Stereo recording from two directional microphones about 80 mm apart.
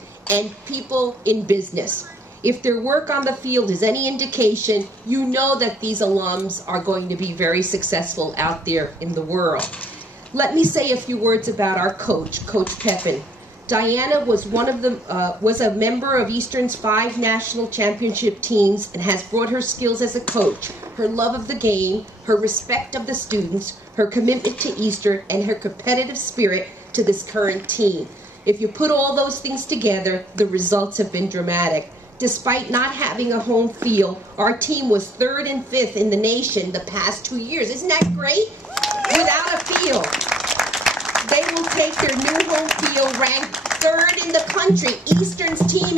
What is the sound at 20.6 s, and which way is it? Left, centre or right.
Speech, right.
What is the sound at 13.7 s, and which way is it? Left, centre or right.
Speech, right.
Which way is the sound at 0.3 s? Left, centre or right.
Right.